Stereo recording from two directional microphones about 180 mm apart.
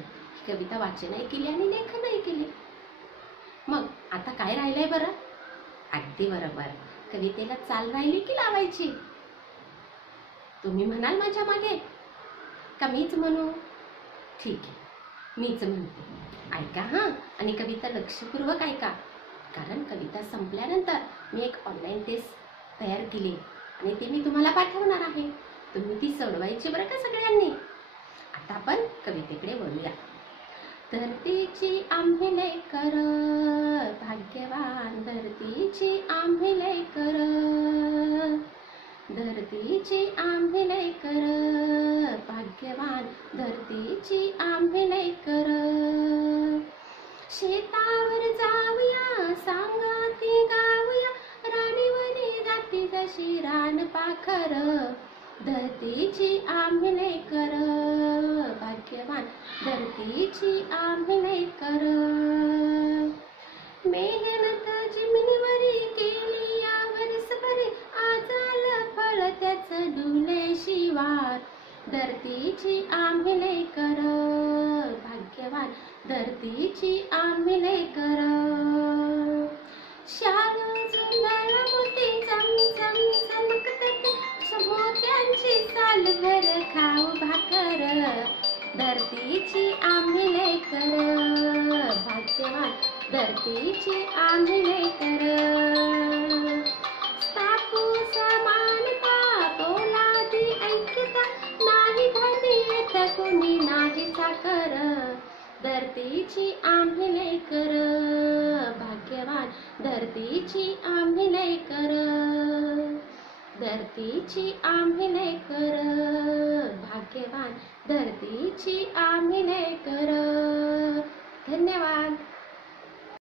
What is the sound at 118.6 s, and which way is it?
Child singing, 15° left (ahead or behind).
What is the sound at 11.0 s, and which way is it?
A woman's voice, 15° left (ahead or behind).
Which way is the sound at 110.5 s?
20° left (ahead or behind).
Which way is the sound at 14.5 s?
15° left (ahead or behind).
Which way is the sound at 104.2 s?
15° left (ahead or behind).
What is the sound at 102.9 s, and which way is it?
Music, 15° left (ahead or behind).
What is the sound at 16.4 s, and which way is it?
A woman's voice, 15° left (ahead or behind).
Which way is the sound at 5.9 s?
20° left (ahead or behind).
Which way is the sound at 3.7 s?
20° left (ahead or behind).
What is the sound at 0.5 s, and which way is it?
A woman's voice, 20° left (ahead or behind).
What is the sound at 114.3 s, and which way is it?
Child singing, 20° left (ahead or behind).